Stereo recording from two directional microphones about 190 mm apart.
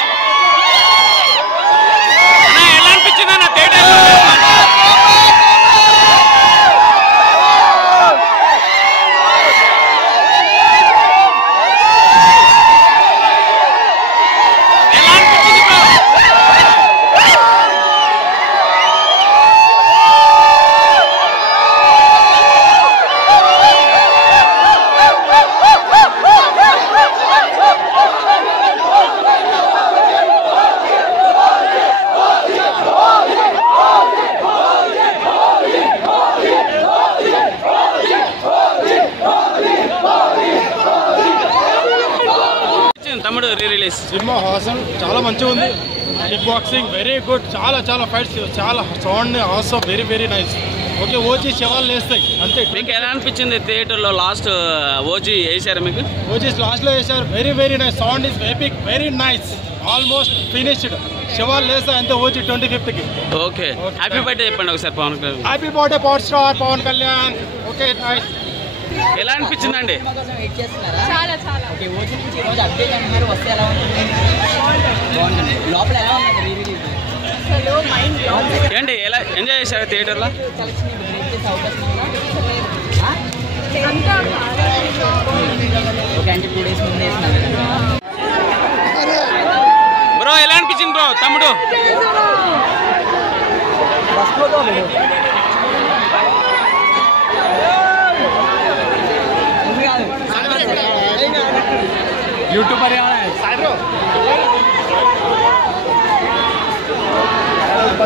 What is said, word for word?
తమ్ముడు re release cinema Haasan చాలా మంచిగా ఉంది. కిక్ బాక్సింగ్ వెరీ గుడ్, చాలా చాలా ఫైట్స్, చాలా sound also very very nice. Okay OG శవాలు వేస్తాయి అంతే. మీకు ఎలా అనిపించింది థియేటర్లో లాస్ట్ ఓజీ వేసారు? మీకు ఓజీ లాస్ట్లో వేసారు. Very very nice, sound is epic, very nice, almost finished. శవాలు వేస్తాయి అంతే ఓజీ ట్వంటీ ఫిఫ్త్ కి. ఓకే హ్యాపీ బర్త్డే చెప్పండి ఒకసారి Pawan Kalyan. Happy birthday power star Pawan Kalyan. Okay nice. ఎలా అనిపించిందండి? చాలా చాలా ఓకే. ఓజీ నుంచి ఈ రోజు అప్డేట్ అంటున్నారు, వస్తే ఎలా ఉంటుంది? బాగుంటుంది. లోపల ఎలా ఉంది రీ రిలీజ్? అసలు మైండ్ బ్లాక్. ఏంటి ఎలా ఎంజాయ్ చేశారు థియేటర్లో? కలెక్షన్ బ్రేక్ చేసే అవకాశం ఉందా? అంతా ఓకే అంటే టూ డేస్ ముందే వేస్తున్నారు. బ్రో ఎలా అనిపించింది బ్రో తమ్ముడు? यूट्यूबर है।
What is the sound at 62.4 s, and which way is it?
Speech, centre (ahead or behind).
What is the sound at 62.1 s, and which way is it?
Speech, 15° left (ahead or behind).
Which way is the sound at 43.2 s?
5° right (ahead or behind).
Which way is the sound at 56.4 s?
40° left (ahead or behind).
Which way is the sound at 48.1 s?
10° left (ahead or behind).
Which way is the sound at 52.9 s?
Centre (ahead or behind).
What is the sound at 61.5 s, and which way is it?
Speech, 35° left (ahead or behind).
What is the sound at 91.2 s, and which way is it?
Run, 20° left (ahead or behind).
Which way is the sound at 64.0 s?
Centre (ahead or behind).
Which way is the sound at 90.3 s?
5° left (ahead or behind).